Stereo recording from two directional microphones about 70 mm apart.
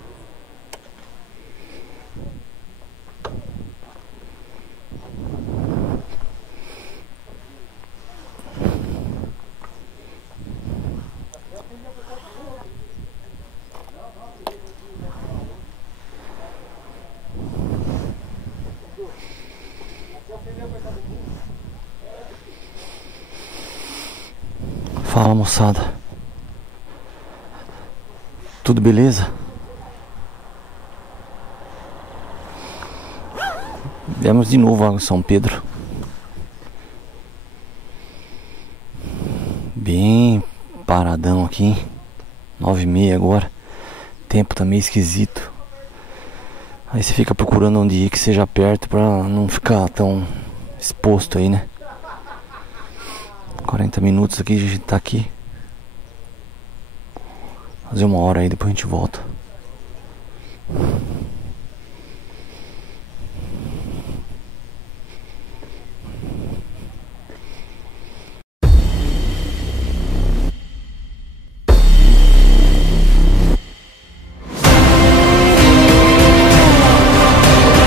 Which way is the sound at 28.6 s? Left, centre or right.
Right.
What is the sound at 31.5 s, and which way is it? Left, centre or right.
Vehicle, centre.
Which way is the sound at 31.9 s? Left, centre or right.
Centre.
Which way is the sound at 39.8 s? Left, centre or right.
Centre.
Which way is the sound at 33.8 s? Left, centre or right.
Centre.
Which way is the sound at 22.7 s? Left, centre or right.
Right.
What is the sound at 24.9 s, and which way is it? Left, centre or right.
Speech, centre.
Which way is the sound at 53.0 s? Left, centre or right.
Right.